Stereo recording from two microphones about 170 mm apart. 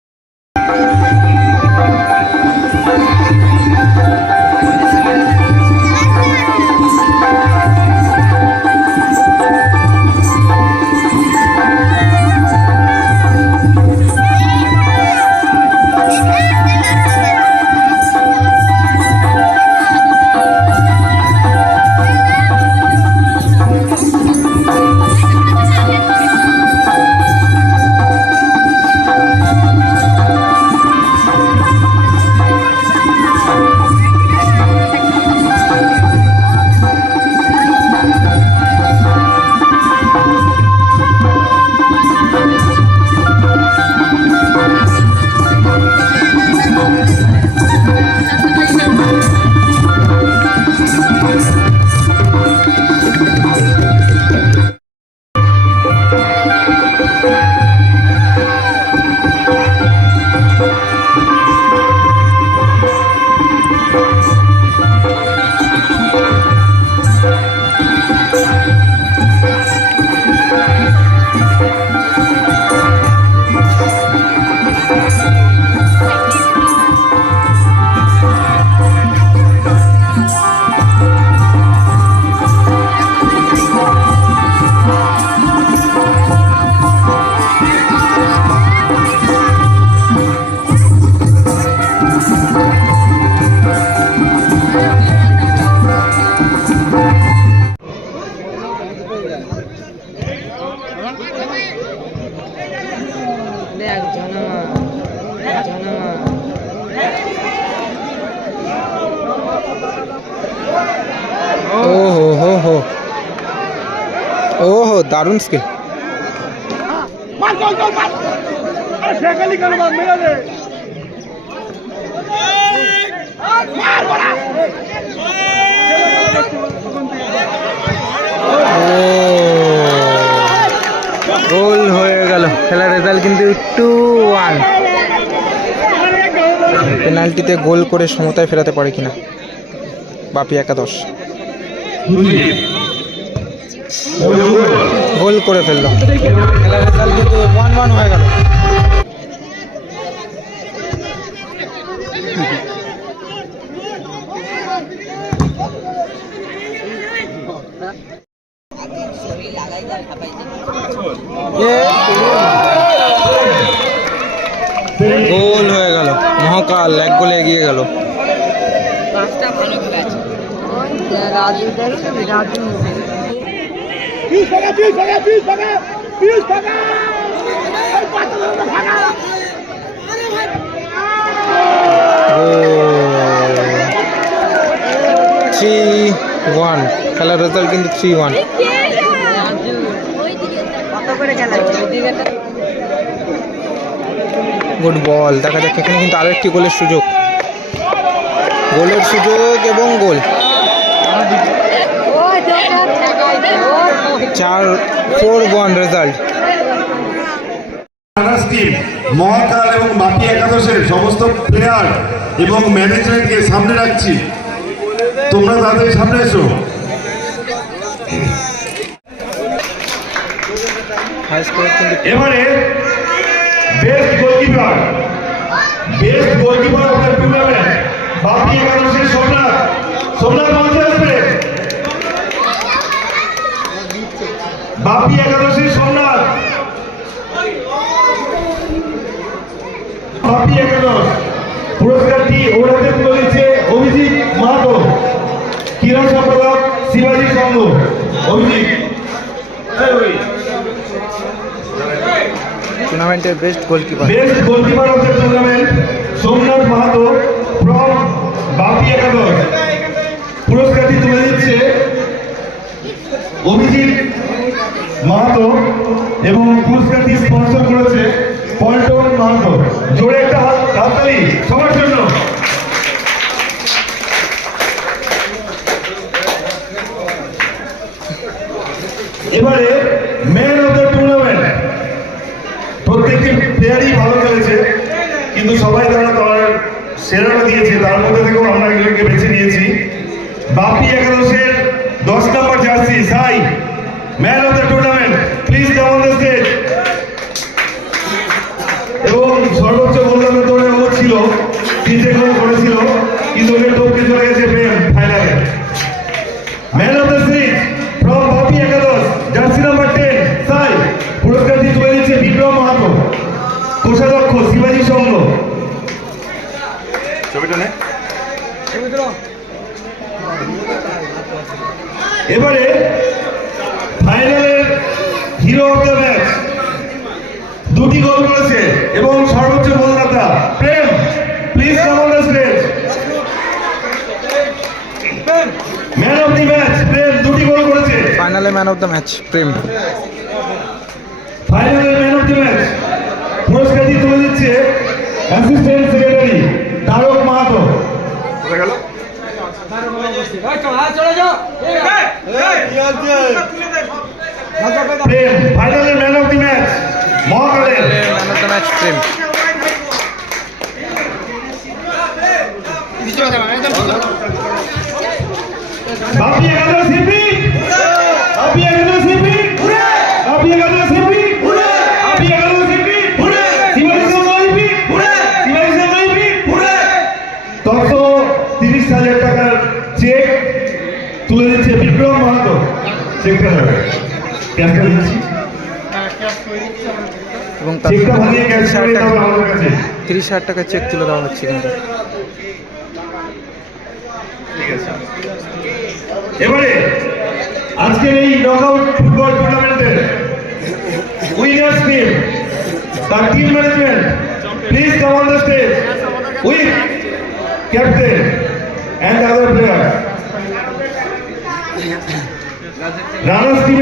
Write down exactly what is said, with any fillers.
ओहो दारुण स्किल গোল হয়ে গেল খেলার রেজাল্ট কিন্তু টু ওয়ান পেনাল্টিতে গোল করে সমতায় ফেরাতে পারে কিনা বাপি একাদশ গোল করে ফেললো খেলার রেজাল্ট কিন্তু ওয়ান ওয়ান হয়ে গেল গোল হয়ে গেল মহাকাল এক গোলে এগিয়ে গেল থ্রি ওয়ান খেলার রেজাল্ট কিন্তু থ্রি ওয়ান গুড বল দেখা যাক এখানে কিন্তু আরো একটি গোলের সুযোগ গোলের সুযোগ এবং গোল চার ফোর ওয়ান রেজাল্ট মহাকাল এবং বাপি একাদশের সমস্ত প্লেয়ার এবং ম্যানেজমেন্টকে সামনে রাখছি তোমরা তাদের সামনে এসো এবারে best goalkeeper best goalkeeper of the tournament বাপি একাদশের সোমনাথ সোমনাথ মঞ্চে আসবে বাপি একাদশের সোমনাথ বাপি একাদশ পুরস্কারটি ওর হাতে তুলে দিচ্ছে অভিজিৎ মাহাতো ক্রীড়া সম্পাদক শিবাজি সংঘ অভিজিৎ টুর্নামেন্টের best goalkeeper best goalkeeper of the tournament Somnath Mahato from বাপি একাদশ পুরস্কারটি তুলে দিচ্ছে অভিজিৎ মাহাতো এবং পুরস্কারটি স্পন্সর করেছে পল্টন মাহাতো। জোরে একটা হাততালি সবার জন্য। এবারে ম্যান অফ দ্য টুর্নামেন্ট প্রত্যেকটি প্লেয়ারই ভালো খেলেছে কিন্তু সবাই তারা তার সেরাটা দিয়েছে তার মধ্যে থেকেও আমরা এগুলোকে বেছে নিয়েছি। বাপি একাদশের দশ নম্বর jersey Sai man of the tournament please come on the stage. এবং সর্বোচ্চ গোলদাতা দৌড়ে ও ছিল তিনটে গোল করেছিল কিন্তু ওকে টপকে চলে গেছে প্রেম ফাইনালে। Man of the series from বাপি একাদশ জার্সি নাম্বার টেন সাই পুরস্কারটি তুলে দিচ্ছে বিক্রম মাহাতো কোষাধ্যক্ষ শিবাজি সংঘ। এবারে ফাইনালের হিরো অফ দ্য ম্যাচ দুটি গোল করেছে এবং সর্বোচ্চ গোলদাতা প্রেম please come on the stage. Man of the match প্রেম দুটি গোল করেছে ফাইনালে ম্যান অফ দ্য ম্যাচ প্রেম ফাইনালে ম্যান অফ দি ম্যাচ পুরস্কারটি তুলে দিচ্ছে অ্যাসিস্ট্যান্ট সেক্রেটারি তারক মাহাতো। প্রেম ফাইনালে ম্যান অফ দি ম্যাচ মহাকালের ম্যান অফ দ্য ম্যাচ প্রেম। বাপি একাদশ শিল্পী বাপি একাদশ শিল্পী বাপি একাদশ শিল্পী বাপি একাদশ শিল্পী শিবাজি সংঘ শিল্পী শিবাজি সংঘ শিল্পী তত তিরিশ হাজার টাকার চেক তুলে দিচ্ছে বিক্রম মাহাতো। চেকটা দেবে ক্যাশটা দিচ্ছি এবং তিরিশ হাজার টাকা চেক তুলে দেওয়া হচ্ছে কিন্তু। এবারে আজকের এই নকআউট ফুটবল টুর্নামেন্টের উইনার্স টিম তার team management please come on the stays with captain and other players. Runners team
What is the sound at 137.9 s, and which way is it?
Speech, 25° left (ahead or behind).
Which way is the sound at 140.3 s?
25° left (ahead or behind).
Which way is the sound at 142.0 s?
15° right (ahead or behind).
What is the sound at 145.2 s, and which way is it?
Speech, 20° left (ahead or behind).